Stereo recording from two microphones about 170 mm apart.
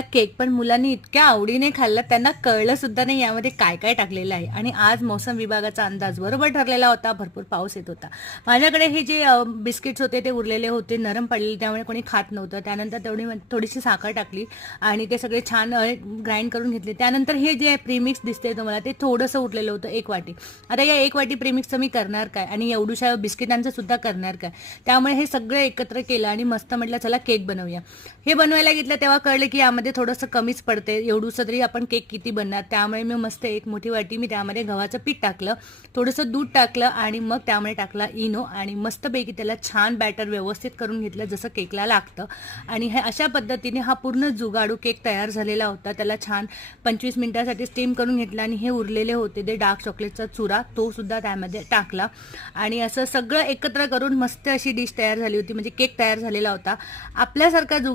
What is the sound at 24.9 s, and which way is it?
A woman's voice, 15° left (ahead or behind).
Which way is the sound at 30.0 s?
35° left (ahead or behind).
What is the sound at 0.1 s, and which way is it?
A woman's voice, 30° left (ahead or behind).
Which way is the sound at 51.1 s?
15° left (ahead or behind).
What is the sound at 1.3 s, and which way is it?
Speech, 45° left (ahead or behind).